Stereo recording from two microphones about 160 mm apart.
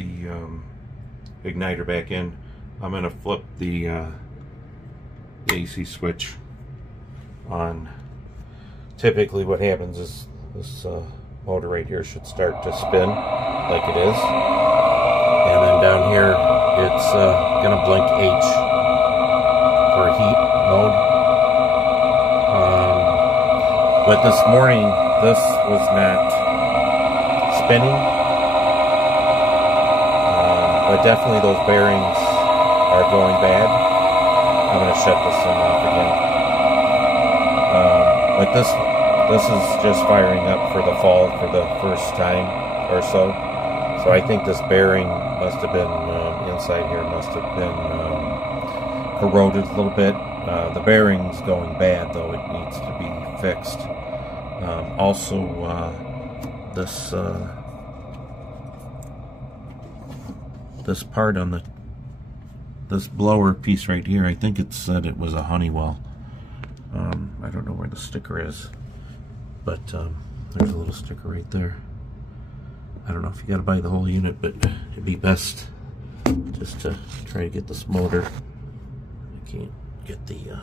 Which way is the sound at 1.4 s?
Centre (ahead or behind).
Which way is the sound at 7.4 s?
Centre (ahead or behind).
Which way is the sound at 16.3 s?
Centre (ahead or behind).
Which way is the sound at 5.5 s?
5° left (ahead or behind).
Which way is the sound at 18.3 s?
Centre (ahead or behind).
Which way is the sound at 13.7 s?
25° right (ahead or behind).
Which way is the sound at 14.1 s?
Centre (ahead or behind).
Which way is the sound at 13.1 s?
5° right (ahead or behind).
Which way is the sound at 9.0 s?
10° right (ahead or behind).